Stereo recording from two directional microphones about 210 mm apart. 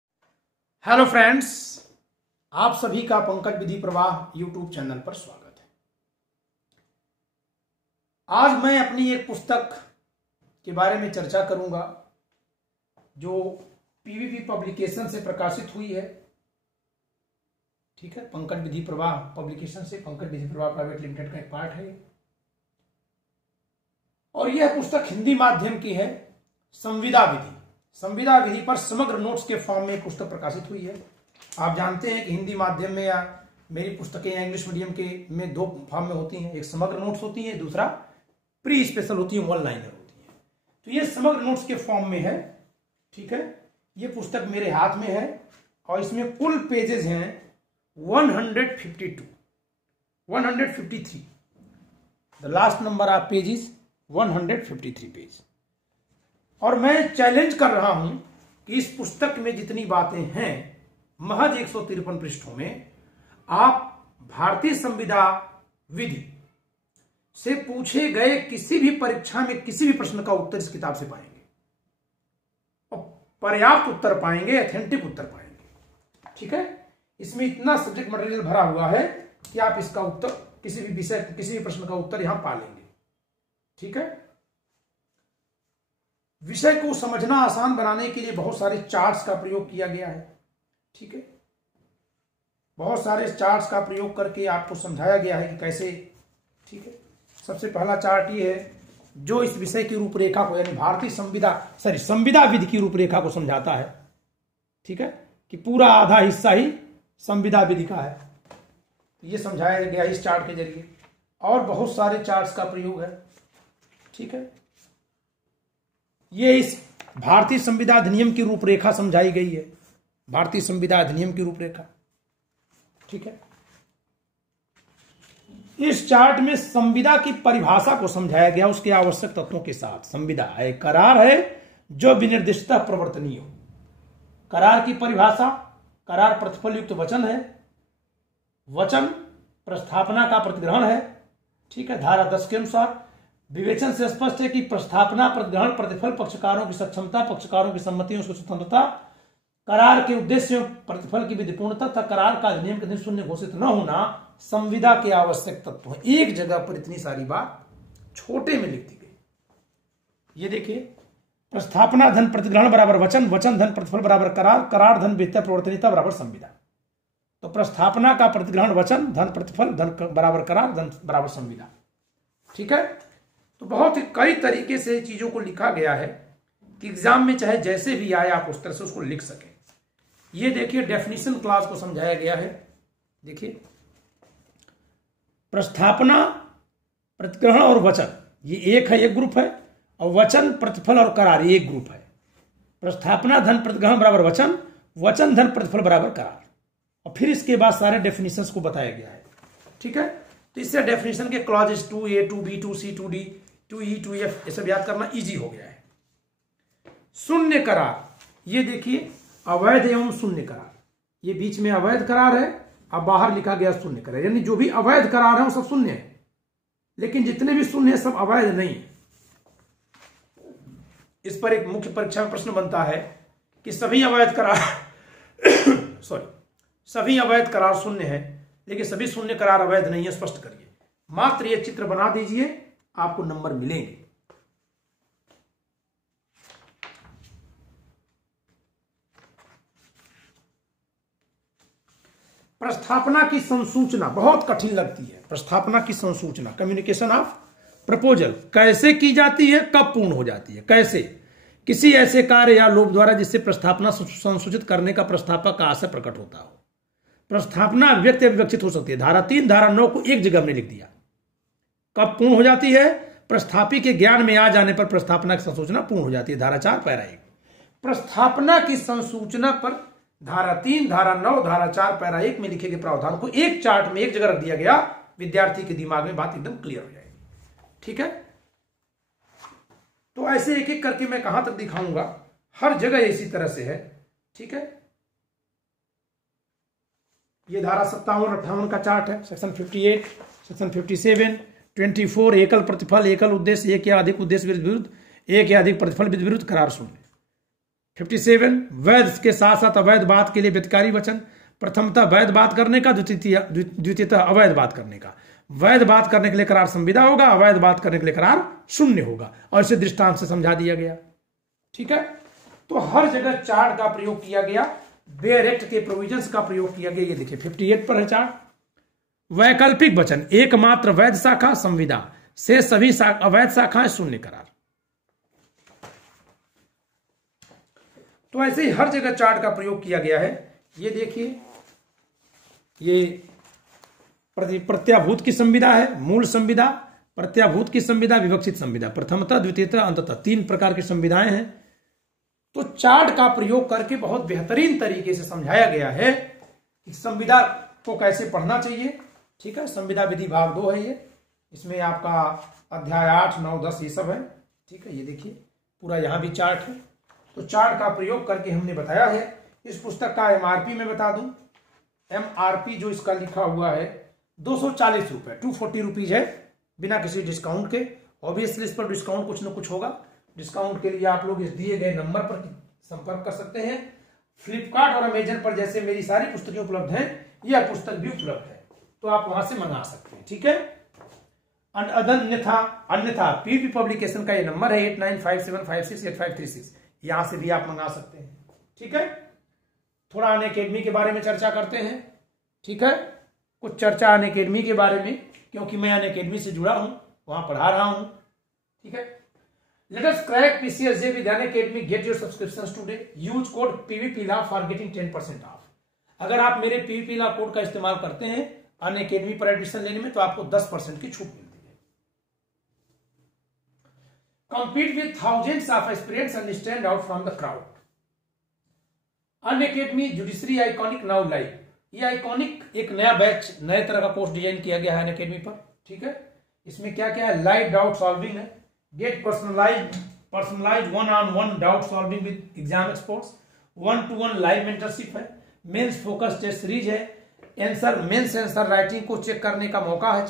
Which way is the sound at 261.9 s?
45° right (ahead or behind).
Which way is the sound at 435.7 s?
25° right (ahead or behind).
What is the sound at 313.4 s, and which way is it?
Speech, 5° right (ahead or behind).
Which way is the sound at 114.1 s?
20° right (ahead or behind).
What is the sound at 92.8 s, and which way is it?
Speech, 20° left (ahead or behind).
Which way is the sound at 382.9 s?
10° right (ahead or behind).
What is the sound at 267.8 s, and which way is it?
Speech, 20° right (ahead or behind).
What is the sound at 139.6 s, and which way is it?
Speech, 25° right (ahead or behind).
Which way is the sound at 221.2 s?
Centre (ahead or behind).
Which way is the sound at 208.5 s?
5° left (ahead or behind).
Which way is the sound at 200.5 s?
Centre (ahead or behind).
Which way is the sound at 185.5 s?
40° right (ahead or behind).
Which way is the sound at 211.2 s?
20° right (ahead or behind).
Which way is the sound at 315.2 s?
15° left (ahead or behind).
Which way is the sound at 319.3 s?
55° right (ahead or behind).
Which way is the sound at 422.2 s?
25° left (ahead or behind).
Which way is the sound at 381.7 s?
25° right (ahead or behind).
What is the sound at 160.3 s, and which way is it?
Speech, 25° right (ahead or behind).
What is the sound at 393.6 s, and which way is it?
Speech, 10° left (ahead or behind).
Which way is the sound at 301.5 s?
50° right (ahead or behind).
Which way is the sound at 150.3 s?
25° right (ahead or behind).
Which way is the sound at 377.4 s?
Centre (ahead or behind).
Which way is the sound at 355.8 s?
30° left (ahead or behind).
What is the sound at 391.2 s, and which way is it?
Speech, 30° right (ahead or behind).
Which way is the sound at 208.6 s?
10° left (ahead or behind).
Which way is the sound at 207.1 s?
Centre (ahead or behind).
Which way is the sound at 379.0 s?
20° right (ahead or behind).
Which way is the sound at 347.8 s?
20° left (ahead or behind).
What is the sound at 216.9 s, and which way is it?
Speech, 15° right (ahead or behind).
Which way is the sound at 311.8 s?
30° right (ahead or behind).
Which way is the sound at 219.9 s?
Centre (ahead or behind).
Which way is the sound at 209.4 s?
10° right (ahead or behind).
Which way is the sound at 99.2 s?
10° right (ahead or behind).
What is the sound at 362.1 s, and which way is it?
A man's voice, 20° left (ahead or behind).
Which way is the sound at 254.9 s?
50° right (ahead or behind).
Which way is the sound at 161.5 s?
35° right (ahead or behind).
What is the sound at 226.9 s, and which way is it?
Speech, centre (ahead or behind).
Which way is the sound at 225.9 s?
Centre (ahead or behind).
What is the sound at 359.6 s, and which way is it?
Speech, 20° left (ahead or behind).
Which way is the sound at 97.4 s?
20° left (ahead or behind).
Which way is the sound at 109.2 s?
20° right (ahead or behind).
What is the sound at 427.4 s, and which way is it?
Speech, 20° left (ahead or behind).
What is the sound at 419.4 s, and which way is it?
A man's voice, 10° left (ahead or behind).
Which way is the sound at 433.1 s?
45° right (ahead or behind).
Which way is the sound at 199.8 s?
15° right (ahead or behind).